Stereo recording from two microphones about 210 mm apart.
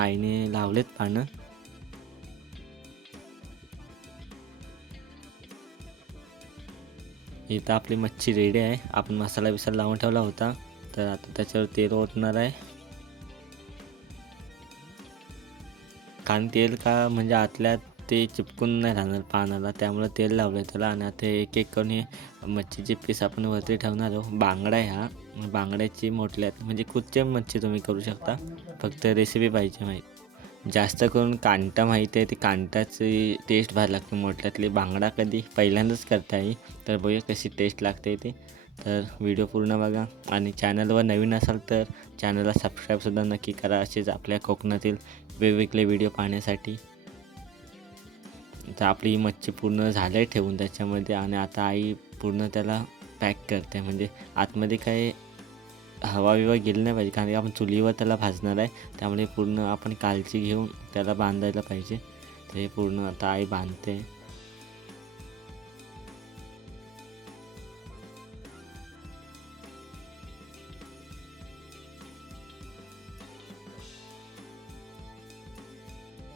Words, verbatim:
आईने लावलेत पानं. इथं आपली मच्छी रेडी आहे. आपण मसाला बिसाला लावून ठेवला होता, तर आता त्याच्यावर तेल ओतणार आहे. कारण तेल का म्हणजे आतल्यात ते चिपकून नाही राहणार पानाला, त्यामुळे तेल लावलं त्याला. आणि आता एक एक करून हे मच्छीचे पीस आपण वरती ठेवणार आहोत. बांगडा आहे हा, बांगड्याची मोठल्यात म्हणजे कुठची मच्छी तुम्ही करू शकता, फक्त रेसिपी पाहिजे माहीत. जास्त करून कांटा माहिती आहे, ती कांटाची टेस्ट भारी लागते मोठल्यातली. बांगडा कधी पहिल्यांदाच करते आई, तर बघूया कशी टेस्ट लागते ते. तर व्हिडिओ पूर्ण बघा आणि चॅनलवर नवीन असाल तर चॅनलला सबस्क्राईबसुद्धा नक्की करा, असेच आपल्या कोकणातील वेगवेगळे व्हिडिओ पाहण्यासाठी. तर आपली मच्छी पूर्ण झाले ठेवून त्याच्यामध्ये, आणि आता आई पूर्ण त्याला पॅक करते. म्हणजे आतमध्ये काही हवा बिवा गेली नाही पाहिजे, कारण की आपण चुलीवर त्याला भाजणार आहे, त्यामुळे पूर्ण आपण काळजी घेऊन त्याला बांधायला पाहिजे. तर हे पूर्ण आता आई बांधते.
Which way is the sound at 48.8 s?
40° right (ahead or behind).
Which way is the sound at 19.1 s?
50° right (ahead or behind).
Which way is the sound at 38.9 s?
40° right (ahead or behind).